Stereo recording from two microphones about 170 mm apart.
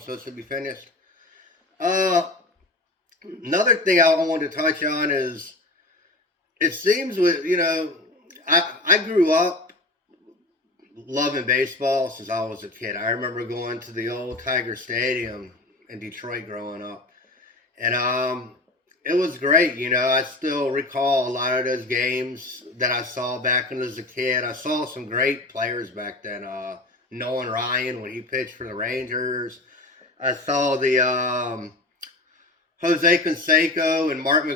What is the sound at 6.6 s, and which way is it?
Speech, 50° right (ahead or behind).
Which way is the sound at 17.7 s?
50° right (ahead or behind).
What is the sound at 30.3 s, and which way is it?
Speech, 45° right (ahead or behind).